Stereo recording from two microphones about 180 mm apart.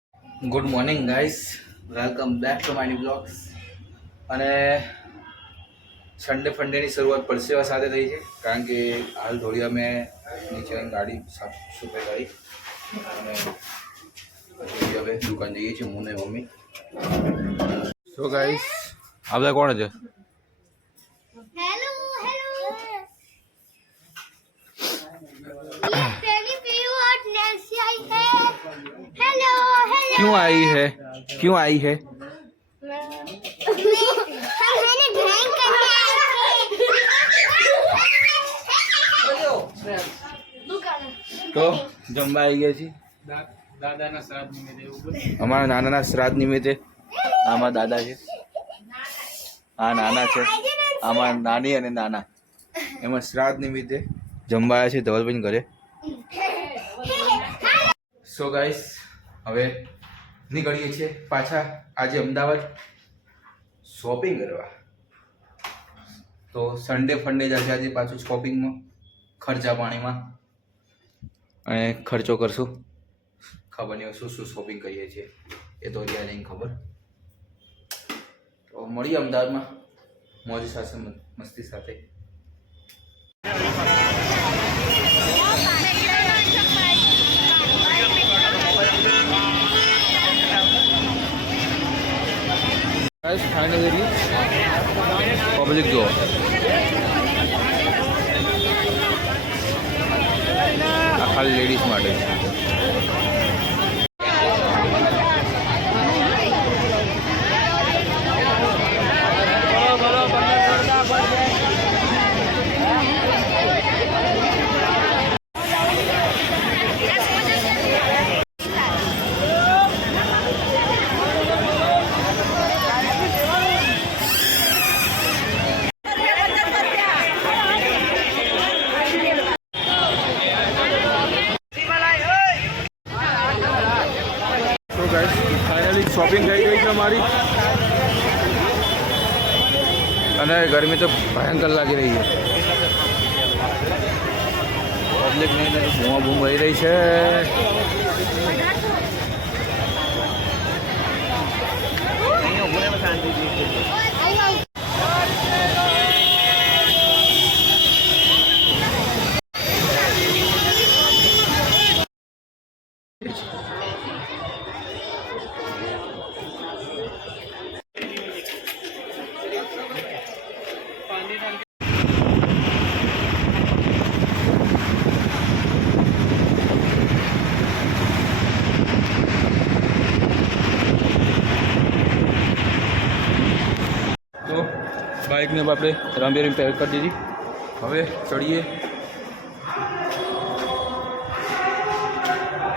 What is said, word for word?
Good morning guys, welcome back to my new blogs. અને Sunday ફંડેની શરૂઆત પરસેવા સાથે થઈ છે, કારણ કે હાલ થોડી અમે નીચે ગાડી સાફ સફાઈ કરી અને પછી હવે દુકાન જઈએ છીએ હું ને મમ્મી. સો ગાઈસ, આ બધા કોણ છે? क्यों आई है क्यों आई है તો જમવા આવી ગયા છીએ દાદાના શ્રાદ્ધ નિમિત્તે. અમારા નાનાના શ્રાદ્ધ નિમિત્તે આમાં દાદા છે, આ નાના છે, આમાં નાની અને નાના. એમાં શ્રાદ્ધ નિમિત્તે જમવા આવ્યા છે ધવલભાઈ ઘરે. સો ગાઈસ, હવે નીકળીએ છીએ પાછા આજે અમદાવાદ શોપિંગ કરવા. તો સન્ડે ફંડે જશે આજે પાછું શોપિંગમાં, ખર્ચા પાણીમાં, અને ખર્ચો કરશું. ખબર નહીં શું શું શોપિંગ કરીએ છીએ એ તો ત્યાં નહીં ખબર. તો મળીએ અમદાવાદમાં મોજ સાથે મસ્તી સાથે. ફાઇનલી પબ્લિક જો ખાલી લેડીઝ માટે. ફાઇનલી શોપિંગ થઈ ગઈ છે અમારી, અને ગરમી તો ભયંકર લાગી રહી છે. પબ્લિક નહીં બૂમા બૂમ રહી રહી છે. બાઇકને આપણે રામબેરી પેક કરી દીધી. હવે ચડીએ.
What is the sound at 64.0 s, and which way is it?
Speech, 10° right (ahead or behind).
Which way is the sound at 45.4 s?
10° left (ahead or behind).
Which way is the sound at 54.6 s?
5° left (ahead or behind).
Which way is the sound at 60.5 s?
10° right (ahead or behind).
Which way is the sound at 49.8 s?
Centre (ahead or behind).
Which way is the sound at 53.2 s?
15° right (ahead or behind).